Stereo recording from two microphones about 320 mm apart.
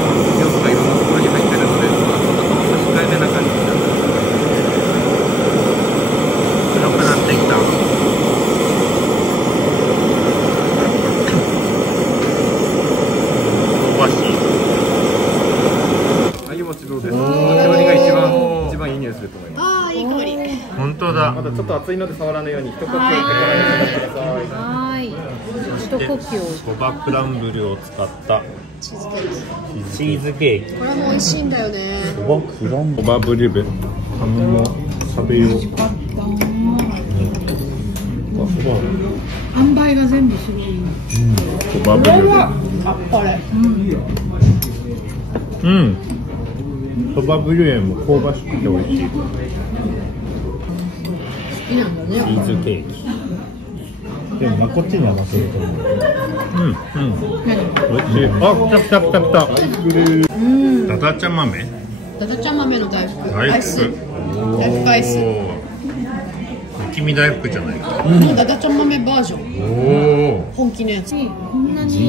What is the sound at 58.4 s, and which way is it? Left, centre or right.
A man's voice, centre.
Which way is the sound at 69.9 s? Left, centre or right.
Centre.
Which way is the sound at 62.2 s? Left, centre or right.
Centre.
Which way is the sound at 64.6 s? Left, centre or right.
Left.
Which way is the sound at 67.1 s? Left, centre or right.
Centre.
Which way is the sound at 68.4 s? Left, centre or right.
Left.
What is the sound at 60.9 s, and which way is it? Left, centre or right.
A man's voice, centre.